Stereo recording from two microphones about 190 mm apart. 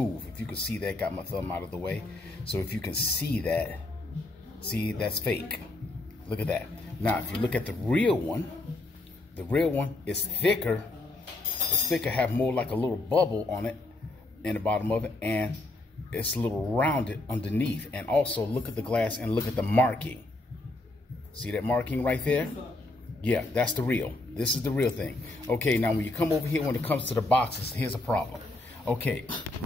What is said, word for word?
move. If you can see that, got my thumb out of the way. So if you can see that, see, that's fake. Look at that. Now, if you look at the real one, the real one is thicker. It's thicker, have more like a little bubble on it in the bottom of it, and it's a little rounded underneath. And also look at the glass and look at the marking. See that marking right there? Yeah, that's the real. This is the real thing. Okay, now when you come over here, when it comes to the boxes, here's a problem. Okay.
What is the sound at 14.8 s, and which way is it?
Speech, 10° left (ahead or behind).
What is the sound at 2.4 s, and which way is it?
Speech, 60° left (ahead or behind).